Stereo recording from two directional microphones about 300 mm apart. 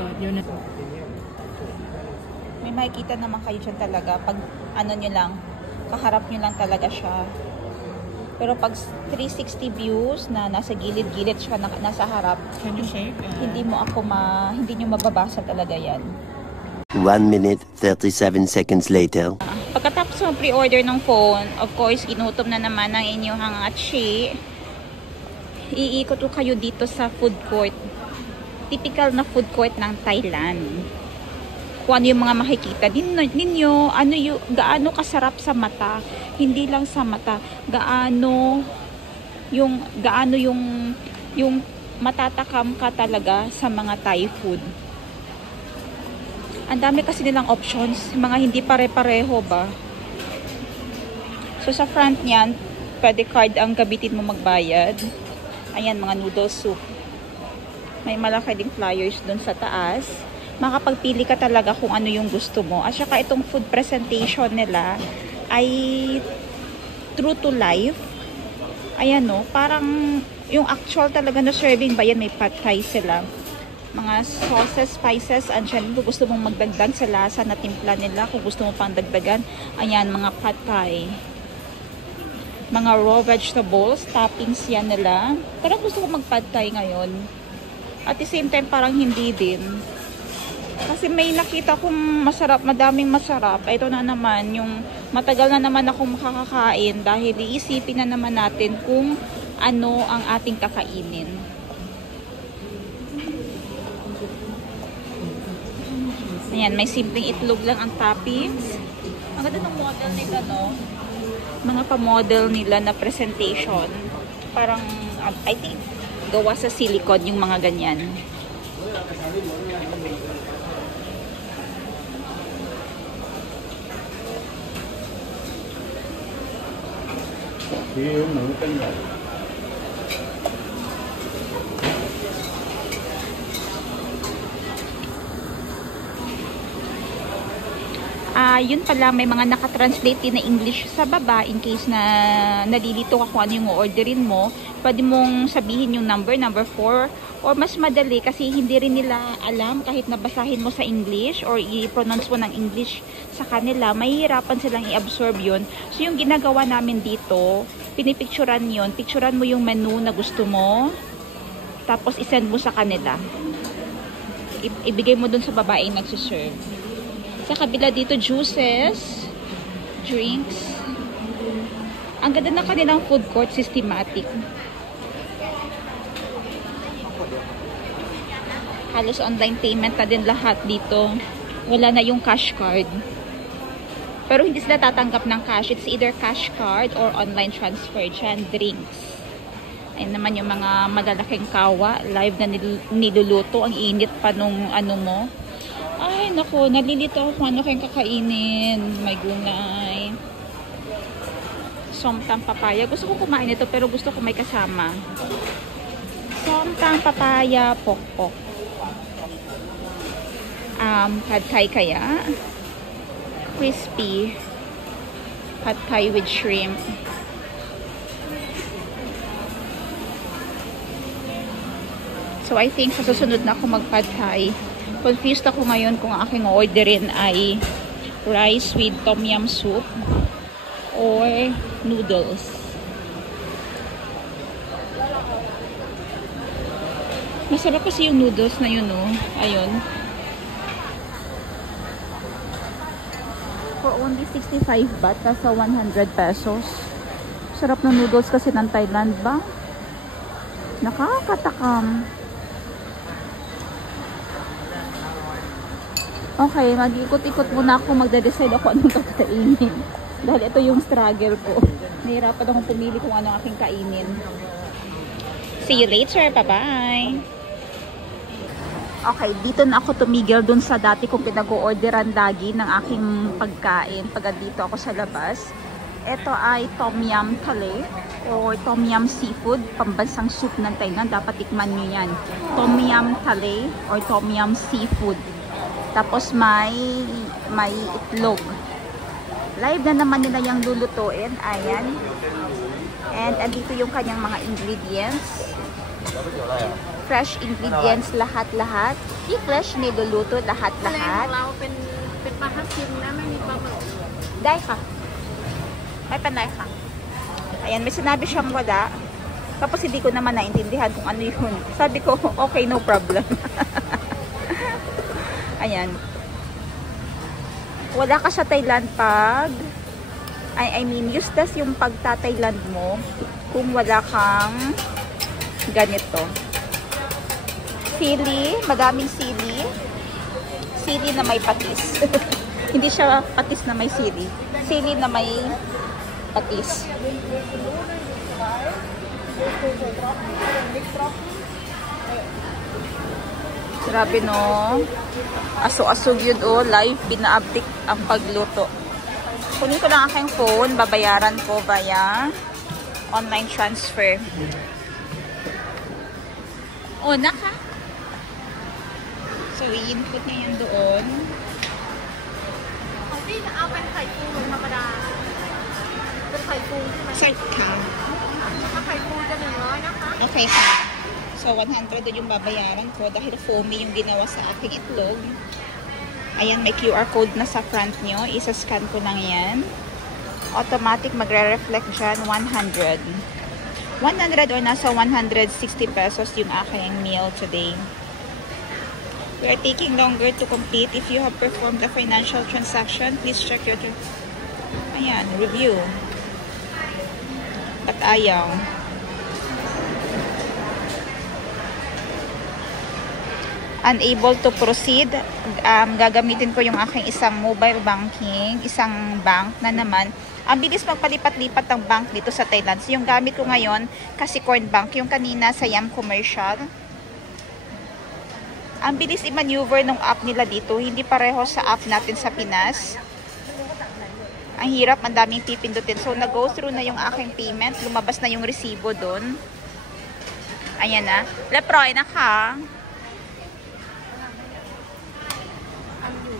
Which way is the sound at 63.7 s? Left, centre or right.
Centre.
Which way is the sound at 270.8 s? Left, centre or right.
Centre.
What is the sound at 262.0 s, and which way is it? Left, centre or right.
Speech, left.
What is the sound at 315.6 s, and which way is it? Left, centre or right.
Speech, centre.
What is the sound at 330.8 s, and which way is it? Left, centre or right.
Speech, centre.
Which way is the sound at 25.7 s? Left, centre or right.
Centre.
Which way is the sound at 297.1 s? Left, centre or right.
Centre.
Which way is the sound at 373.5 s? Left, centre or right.
Left.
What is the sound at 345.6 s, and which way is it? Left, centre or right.
Speech, centre.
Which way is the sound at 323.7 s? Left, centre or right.
Centre.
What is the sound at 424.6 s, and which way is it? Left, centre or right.
A woman's voice, centre.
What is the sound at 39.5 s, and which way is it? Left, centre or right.
A woman's voice, centre.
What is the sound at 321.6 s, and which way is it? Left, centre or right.
Speech, centre.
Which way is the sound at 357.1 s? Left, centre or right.
Centre.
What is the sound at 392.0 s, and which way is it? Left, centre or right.
Speech, centre.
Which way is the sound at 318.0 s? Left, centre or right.
Centre.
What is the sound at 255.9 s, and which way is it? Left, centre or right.
Speech, centre.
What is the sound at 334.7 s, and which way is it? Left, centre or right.
Speech, centre.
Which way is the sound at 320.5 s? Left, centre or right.
Centre.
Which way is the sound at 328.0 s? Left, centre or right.
Centre.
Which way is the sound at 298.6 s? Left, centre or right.
Centre.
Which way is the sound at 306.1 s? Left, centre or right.
Centre.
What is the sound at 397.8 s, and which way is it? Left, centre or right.
A woman's voice, centre.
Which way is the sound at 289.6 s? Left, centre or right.
Centre.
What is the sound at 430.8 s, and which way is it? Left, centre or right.
A woman's voice, centre.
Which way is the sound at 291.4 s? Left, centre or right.
Centre.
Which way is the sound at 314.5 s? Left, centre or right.
Centre.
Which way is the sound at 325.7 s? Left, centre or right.
Centre.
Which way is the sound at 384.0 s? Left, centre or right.
Centre.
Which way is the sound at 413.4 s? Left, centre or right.
Centre.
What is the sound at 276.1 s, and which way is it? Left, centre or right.
A woman's voice, centre.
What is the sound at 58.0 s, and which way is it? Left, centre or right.
A woman's voice, centre.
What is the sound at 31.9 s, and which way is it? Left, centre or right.
A woman's voice, centre.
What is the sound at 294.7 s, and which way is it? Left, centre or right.
Speech, centre.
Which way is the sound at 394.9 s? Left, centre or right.
Centre.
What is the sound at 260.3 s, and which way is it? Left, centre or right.
Speech, centre.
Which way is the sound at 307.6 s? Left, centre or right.
Centre.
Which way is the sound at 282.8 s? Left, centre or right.
Centre.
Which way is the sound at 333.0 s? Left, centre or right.
Centre.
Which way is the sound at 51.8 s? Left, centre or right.
Centre.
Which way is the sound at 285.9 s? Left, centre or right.
Centre.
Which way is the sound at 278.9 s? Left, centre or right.
Centre.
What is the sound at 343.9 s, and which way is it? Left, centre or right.
Speech, centre.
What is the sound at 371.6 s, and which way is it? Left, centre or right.
Speech, left.